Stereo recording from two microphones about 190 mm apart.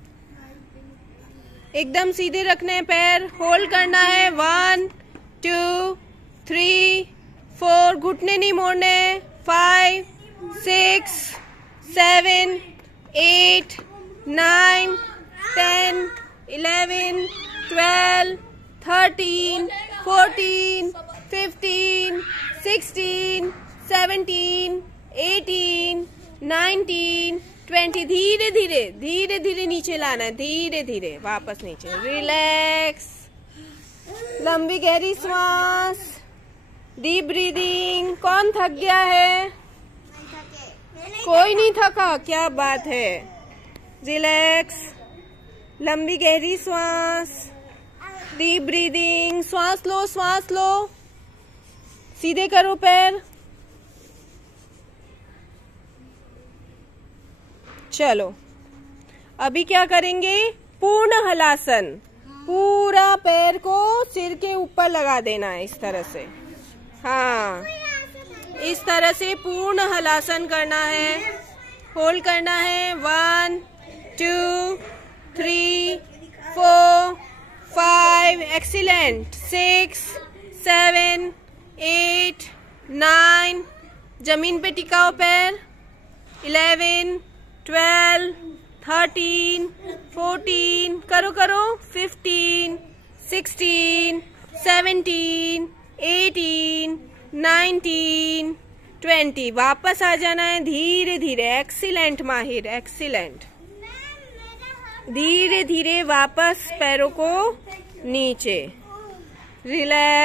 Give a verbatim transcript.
एकदम सीधे रखने हैं पैर, होल्ड करना है, वन टू थ्री फोर, घुटने नहीं मोड़ने, five six seven eight nine ten eleven twelve thirteen fourteen fifteen sixteen seventeen eighteen nineteen twenty. धीरे धीरे धीरे धीरे नीचे लाना है, धीरे धीरे वापस नीचे, रिलैक्स, लंबी गहरी सांस, डीप ब्रीदिंग। कौन थक गया है? कोई नहीं थका, क्या बात है। रिलैक्स, लंबी गहरी सांस, डीप ब्रीदिंग। सांस लो, सांस लो, सीधे करो पैर। चलो अभी क्या करेंगे? पूर्ण हलासन। पूरा पैर को सिर के ऊपर लगा देना है इस तरह से। हाँ, इस तरह से पूर्ण हलासन करना है। होल्ड करना है, one two three four five, excellent, six seven eight nine, जमीन पे टिकाओ पैर, इलेवन ट्वेल्व थर्टीन फोर्टीन, करो करो, fifteen sixteen seventeen eighteen nineteen twenty. वापस आ जाना है धीरे धीरे। एक्सीलेंट माहिर, एक्सीलेंट। धीरे धीरे वापस पैरों को नीचे, रिलैक्स।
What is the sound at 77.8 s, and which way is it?
A woman's voice, centre (ahead or behind).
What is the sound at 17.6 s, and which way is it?
Female singing, 5° left (ahead or behind).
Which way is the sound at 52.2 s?
5° left (ahead or behind).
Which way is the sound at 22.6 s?
10° left (ahead or behind).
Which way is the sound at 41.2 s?
10° left (ahead or behind).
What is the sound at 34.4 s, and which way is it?
Child singing, 10° left (ahead or behind).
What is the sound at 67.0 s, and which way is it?
A woman's voice, 5° left (ahead or behind).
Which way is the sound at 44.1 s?
5° left (ahead or behind).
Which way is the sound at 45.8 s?
10° left (ahead or behind).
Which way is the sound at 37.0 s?
10° left (ahead or behind).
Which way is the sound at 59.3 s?
5° left (ahead or behind).